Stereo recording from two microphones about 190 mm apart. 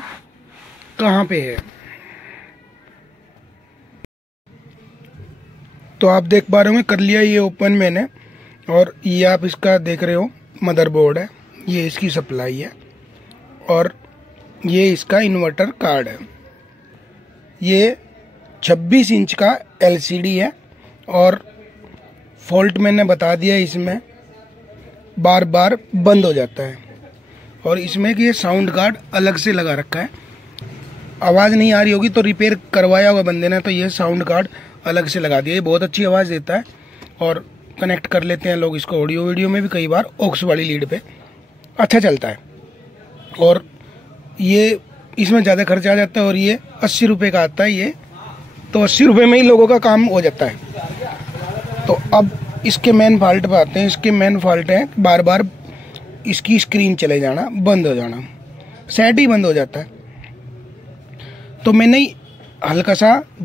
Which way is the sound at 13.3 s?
5° right (ahead or behind).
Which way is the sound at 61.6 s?
Centre (ahead or behind).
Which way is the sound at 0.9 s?
10° right (ahead or behind).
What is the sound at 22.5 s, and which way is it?
A man's voice, 10° right (ahead or behind).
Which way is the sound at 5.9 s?
10° right (ahead or behind).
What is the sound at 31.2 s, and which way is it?
A man's voice, 10° right (ahead or behind).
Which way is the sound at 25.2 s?
5° right (ahead or behind).